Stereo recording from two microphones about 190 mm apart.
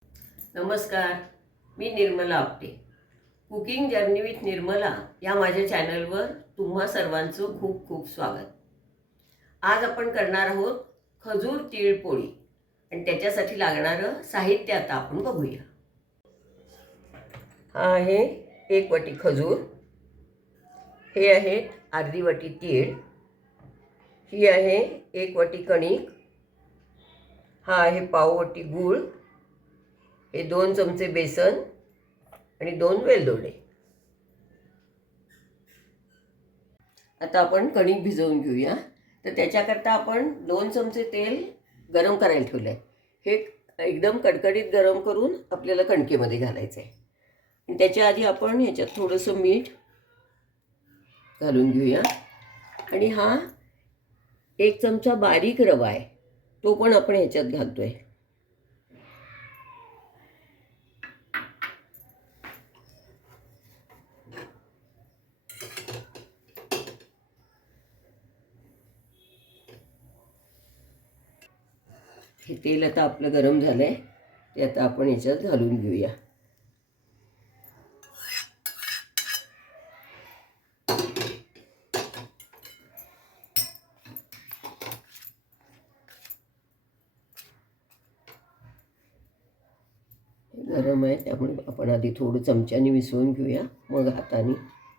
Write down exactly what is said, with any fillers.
नमस्कार, मी Nirmala Apte. Cooking journey with Nirmala या माझ्या चॅनलवर तुम्हा सर्वांचं खूप खूप स्वागत. आज आपण करणार आहोत खजूर तीळ पोळी आणि त्याच्यासाठी लागणारं साहित्य आता आपण बघूया. हा आहे एक वाटी खजूर, हे आहे अर्धी वाटी तीळ, ही आहे एक वाटी कणिक, हा आहे पाव वाटी गूळ, हे दोन चमचे बेसन आणि दोन वेलदोडे. आता आपण कणिक भिजवून घेऊया. तर त्याच्याकरता आपण दोन चमचे तेल गरम करायला ठेवलं आहे. हे एकदम कडकडीत गरम करून आपल्याला कणकेमध्ये घालायचं आहे. आणि त्याच्या आधी आपण ह्याच्यात थोडंसं मीठ घालून घेऊया. आणि हा एक चमचा बारीक रवा आहे, तो पण आपण ह्याच्यात घालतो आहे. हे तेल आता आपलं गरम झालं आहे, ते आता आपण ह्याच्यात घालून घेऊया. गरम आहे त्यामुळे आपण आधी थोडं चमच्याने मिसळून घेऊया, मग हाताने.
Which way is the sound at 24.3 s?
10° left (ahead or behind).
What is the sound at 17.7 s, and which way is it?
A woman's voice, centre (ahead or behind).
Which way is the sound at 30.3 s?
Centre (ahead or behind).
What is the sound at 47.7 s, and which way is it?
Speech, 65° left (ahead or behind).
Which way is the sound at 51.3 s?
65° left (ahead or behind).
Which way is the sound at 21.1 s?
5° left (ahead or behind).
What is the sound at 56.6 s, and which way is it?
Speech, 55° left (ahead or behind).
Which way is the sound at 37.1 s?
55° left (ahead or behind).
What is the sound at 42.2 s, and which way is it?
Speech, 70° left (ahead or behind).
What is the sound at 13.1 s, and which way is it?
A woman's voice, centre (ahead or behind).